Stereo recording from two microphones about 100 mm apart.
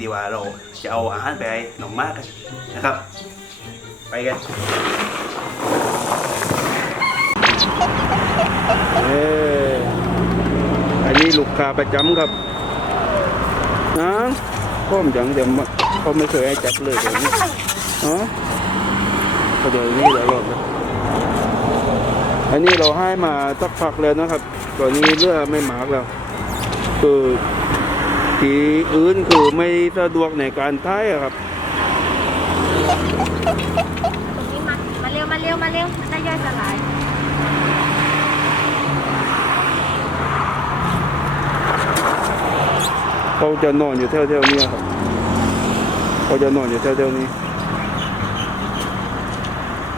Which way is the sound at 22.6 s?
5° left (ahead or behind).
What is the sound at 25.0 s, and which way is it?
Speech, 5° left (ahead or behind).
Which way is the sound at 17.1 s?
5° right (ahead or behind).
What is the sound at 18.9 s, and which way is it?
Vehicle, 55° right (ahead or behind).